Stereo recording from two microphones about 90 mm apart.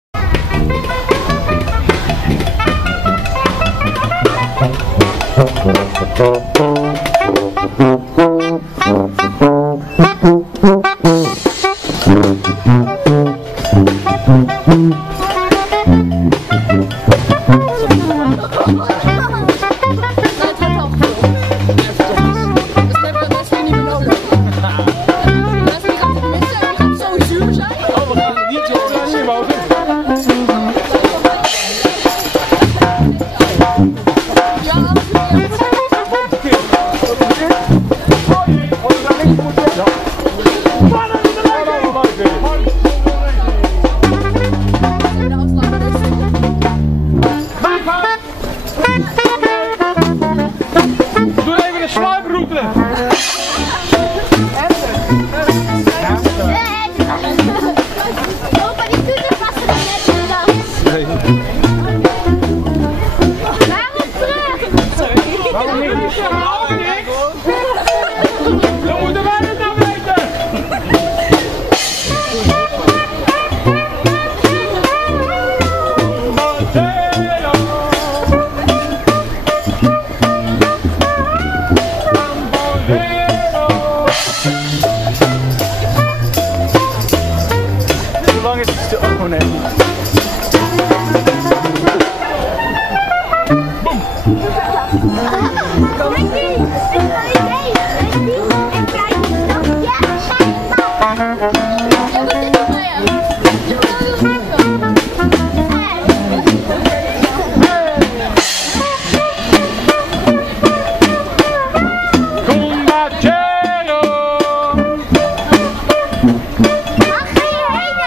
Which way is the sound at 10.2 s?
35° right (ahead or behind).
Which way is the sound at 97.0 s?
5° left (ahead or behind).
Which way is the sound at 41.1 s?
10° left (ahead or behind).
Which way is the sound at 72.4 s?
5° right (ahead or behind).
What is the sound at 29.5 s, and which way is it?
Music, 15° left (ahead or behind).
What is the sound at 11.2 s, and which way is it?
Music, 30° left (ahead or behind).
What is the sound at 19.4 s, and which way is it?
Music, 5° left (ahead or behind).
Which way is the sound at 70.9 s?
15° left (ahead or behind).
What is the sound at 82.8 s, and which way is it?
Music, centre (ahead or behind).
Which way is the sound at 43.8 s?
5° left (ahead or behind).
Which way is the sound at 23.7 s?
15° left (ahead or behind).